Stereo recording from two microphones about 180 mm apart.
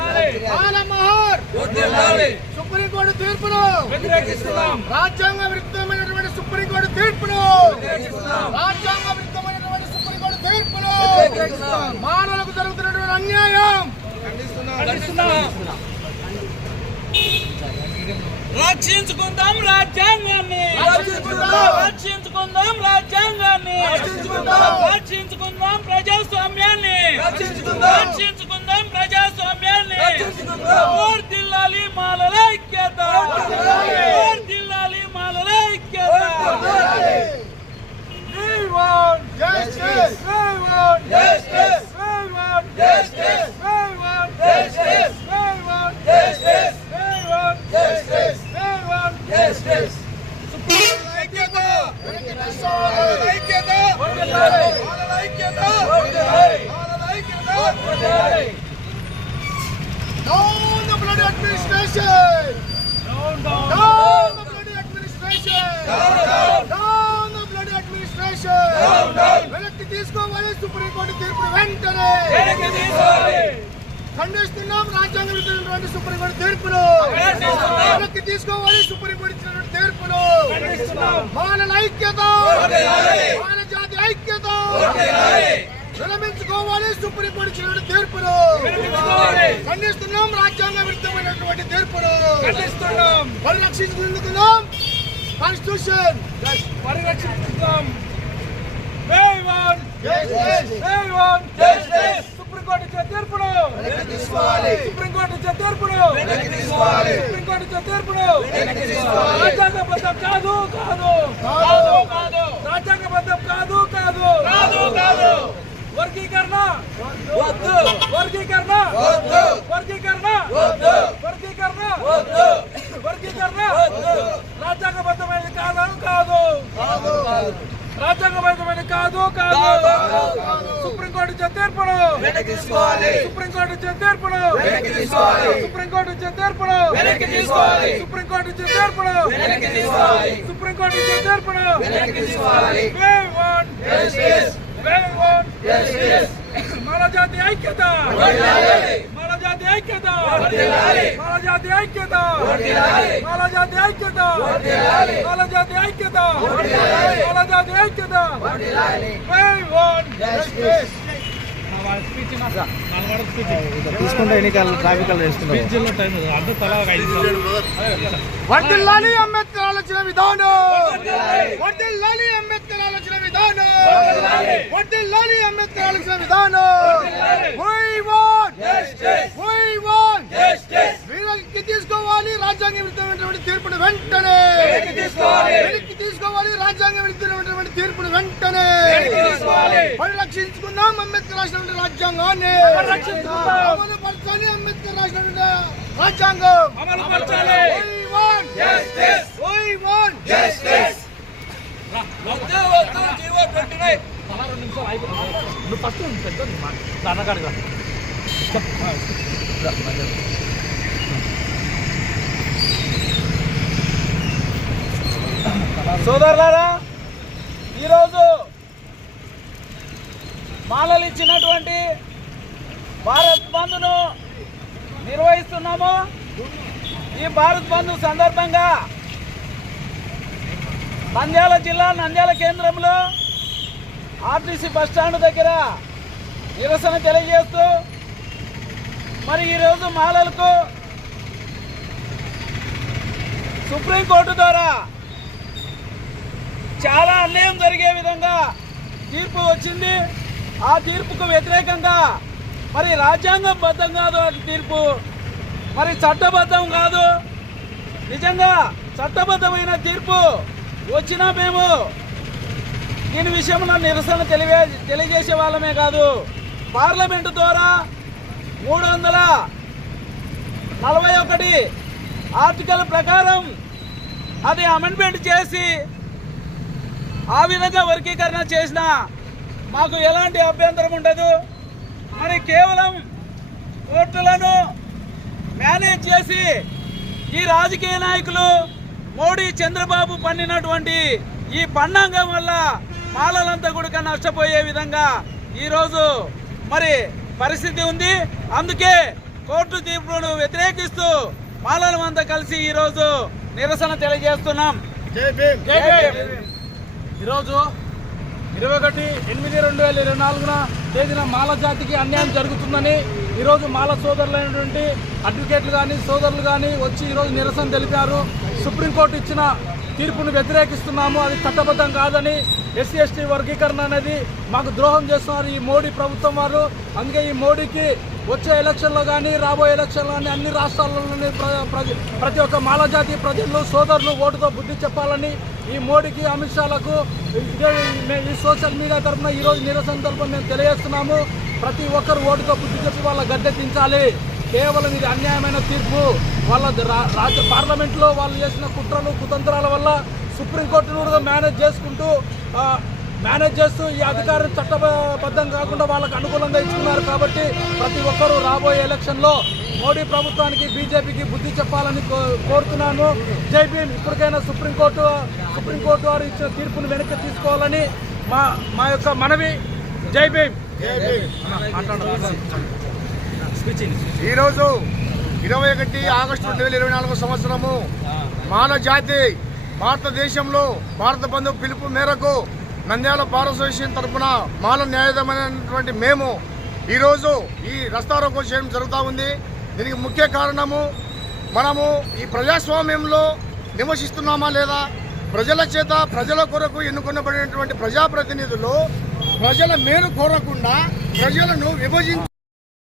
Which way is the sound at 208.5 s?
35° left (ahead or behind).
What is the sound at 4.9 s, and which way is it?
Speech, 15° right (ahead or behind).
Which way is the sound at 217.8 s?
20° right (ahead or behind).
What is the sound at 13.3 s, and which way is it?
Speech, 20° right (ahead or behind).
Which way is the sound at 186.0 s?
25° right (ahead or behind).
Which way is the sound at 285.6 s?
45° right (ahead or behind).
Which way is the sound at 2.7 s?
30° right (ahead or behind).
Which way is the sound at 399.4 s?
30° left (ahead or behind).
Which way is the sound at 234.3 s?
20° right (ahead or behind).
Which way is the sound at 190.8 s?
15° left (ahead or behind).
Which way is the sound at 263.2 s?
25° right (ahead or behind).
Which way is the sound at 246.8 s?
50° right (ahead or behind).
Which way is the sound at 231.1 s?
20° right (ahead or behind).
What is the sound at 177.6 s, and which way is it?
A man's voice, centre (ahead or behind).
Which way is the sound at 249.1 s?
25° right (ahead or behind).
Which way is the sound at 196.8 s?
75° right (ahead or behind).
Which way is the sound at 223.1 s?
25° right (ahead or behind).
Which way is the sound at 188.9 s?
75° right (ahead or behind).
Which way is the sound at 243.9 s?
25° right (ahead or behind).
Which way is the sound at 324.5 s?
20° right (ahead or behind).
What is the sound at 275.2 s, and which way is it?
Speech, 5° right (ahead or behind).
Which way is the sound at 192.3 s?
15° left (ahead or behind).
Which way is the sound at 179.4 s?
30° right (ahead or behind).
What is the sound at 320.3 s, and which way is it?
Speech, 20° right (ahead or behind).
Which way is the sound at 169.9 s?
25° right (ahead or behind).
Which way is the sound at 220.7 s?
25° right (ahead or behind).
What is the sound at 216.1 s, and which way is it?
Speech, 20° right (ahead or behind).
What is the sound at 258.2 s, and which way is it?
Speech, 20° right (ahead or behind).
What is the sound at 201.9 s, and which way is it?
Speech, 65° right (ahead or behind).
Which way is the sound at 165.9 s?
65° right (ahead or behind).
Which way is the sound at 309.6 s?
25° right (ahead or behind).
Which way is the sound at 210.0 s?
55° right (ahead or behind).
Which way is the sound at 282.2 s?
70° right (ahead or behind).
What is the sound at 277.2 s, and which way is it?
Speech, 5° right (ahead or behind).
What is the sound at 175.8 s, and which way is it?
Speech, 60° right (ahead or behind).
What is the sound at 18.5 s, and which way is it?
Speech, 65° right (ahead or behind).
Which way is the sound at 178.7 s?
70° right (ahead or behind).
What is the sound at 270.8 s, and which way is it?
A man's voice, 25° right (ahead or behind).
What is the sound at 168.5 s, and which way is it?
Speech, 10° left (ahead or behind).